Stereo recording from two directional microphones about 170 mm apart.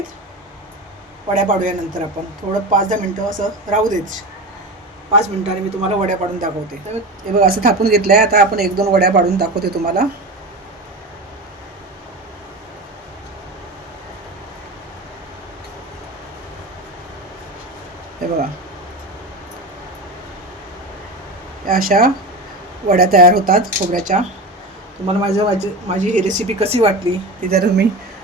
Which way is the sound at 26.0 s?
45° right (ahead or behind).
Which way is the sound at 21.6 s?
60° right (ahead or behind).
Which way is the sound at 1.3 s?
55° right (ahead or behind).